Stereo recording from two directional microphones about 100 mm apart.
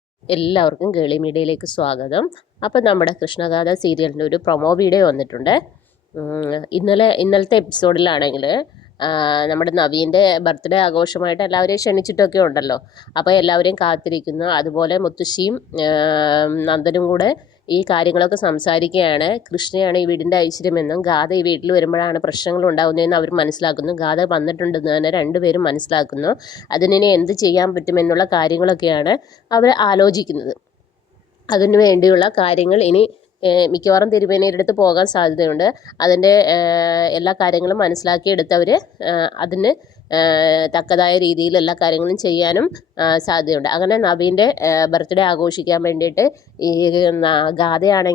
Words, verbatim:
എല്ലാവർക്കും കേളി മീഡിയയിലേക്ക് സ്വാഗതം. അപ്പോൾ നമ്മുടെ കൃഷ്ണഗാഥ സീരിയലിൻ്റെ ഒരു പ്രൊമോ വീഡിയോ വന്നിട്ടുണ്ട്. ഇന്നലെ ഇന്നലത്തെ എപ്പിസോഡിലാണെങ്കിൽ നമ്മുടെ നവീൻ്റെ ബർത്ത്ഡേ ആഘോഷമായിട്ട് എല്ലാവരെയും ക്ഷണിച്ചിട്ടൊക്കെ ഉണ്ടല്ലോ. അപ്പോൾ എല്ലാവരെയും കാത്തിരിക്കുന്നു. അതുപോലെ മുത്തശ്ശിയും നന്ദനും കൂടെ ഈ കാര്യങ്ങളൊക്കെ സംസാരിക്കുകയാണ്. കൃഷ്ണയാണ് ഈ വീടിൻ്റെ ഐശ്വര്യമെന്നും ഗാഥ ഈ വീട്ടിൽ വരുമ്പോഴാണ് പ്രശ്നങ്ങൾ ഉണ്ടാകുന്നതെന്ന് അവർ മനസ്സിലാക്കുന്നു. ഗാഥ വന്നിട്ടുണ്ടെന്ന് തന്നെ രണ്ടുപേരും മനസ്സിലാക്കുന്നു. അതിനെ എന്ത് ചെയ്യാൻ പറ്റുമെന്നുള്ള കാര്യങ്ങളൊക്കെയാണ് അവർ ആലോചിക്കുന്നത്. അതിനു വേണ്ടിയുള്ള കാര്യങ്ങൾ ഇനി മിക്കവാറും തിരുമേനിയുടെ അടുത്ത് പോകാൻ സാധ്യതയുണ്ട്. അതിൻ്റെ എല്ലാ കാര്യങ്ങളും മനസ്സിലാക്കിയെടുത്തവർ അതിന് തക്കതായ രീതിയിൽ എല്ലാ കാര്യങ്ങളും ചെയ്യാനും സാധ്യതയുണ്ട്. അങ്ങനെ നവീൻ്റെ ബർത്ത്ഡേ ആഘോഷിക്കാൻ വേണ്ടിയിട്ട് ഈ ഗാഥയാണെങ്കിൽ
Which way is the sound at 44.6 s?
35° left (ahead or behind).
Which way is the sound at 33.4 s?
50° left (ahead or behind).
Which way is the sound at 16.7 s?
50° left (ahead or behind).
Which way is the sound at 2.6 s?
55° left (ahead or behind).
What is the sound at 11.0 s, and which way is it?
Speech, 45° left (ahead or behind).